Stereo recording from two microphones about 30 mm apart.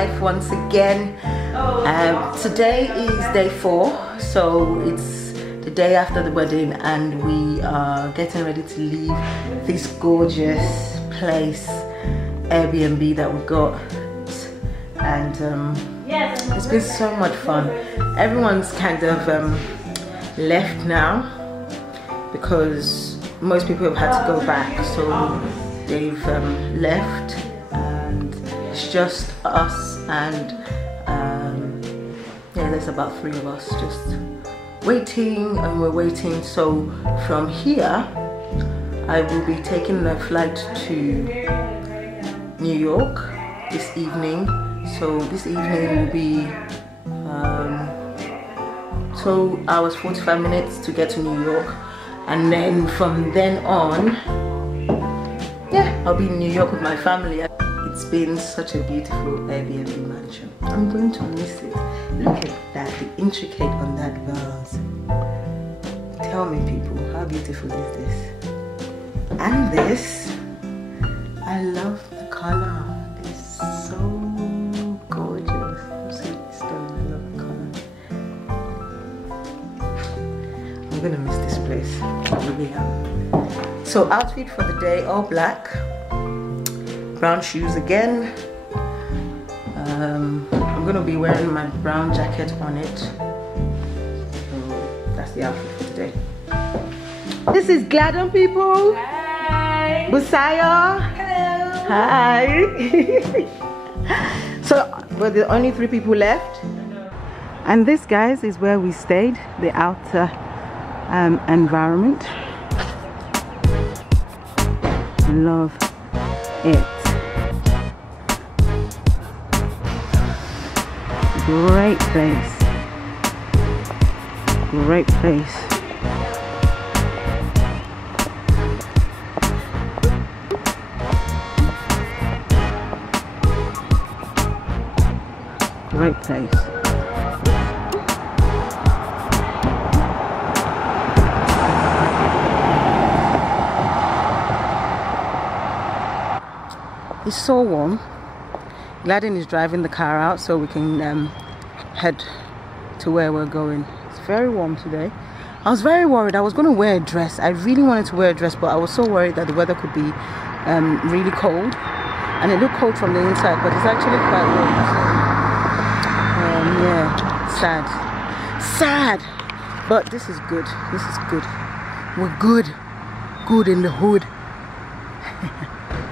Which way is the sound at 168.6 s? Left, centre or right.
Centre.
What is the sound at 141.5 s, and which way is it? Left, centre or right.
Vehicle, centre.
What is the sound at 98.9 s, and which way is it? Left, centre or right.
Music, centre.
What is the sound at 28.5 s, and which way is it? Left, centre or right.
Speech, centre.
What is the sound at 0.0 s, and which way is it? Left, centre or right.
Speech, centre.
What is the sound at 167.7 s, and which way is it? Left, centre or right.
Speech, centre.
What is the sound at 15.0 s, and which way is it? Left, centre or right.
A woman's voice, centre.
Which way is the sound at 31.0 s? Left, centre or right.
Centre.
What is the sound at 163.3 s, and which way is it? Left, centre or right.
Speech, centre.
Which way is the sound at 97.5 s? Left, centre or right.
Centre.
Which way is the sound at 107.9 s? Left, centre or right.
Centre.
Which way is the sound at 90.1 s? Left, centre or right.
Centre.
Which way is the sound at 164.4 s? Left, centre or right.
Right.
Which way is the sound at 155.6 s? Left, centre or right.
Centre.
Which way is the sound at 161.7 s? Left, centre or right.
Centre.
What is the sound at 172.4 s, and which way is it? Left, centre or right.
Speech, centre.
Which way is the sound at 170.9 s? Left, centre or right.
Centre.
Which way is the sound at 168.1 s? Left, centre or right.
Right.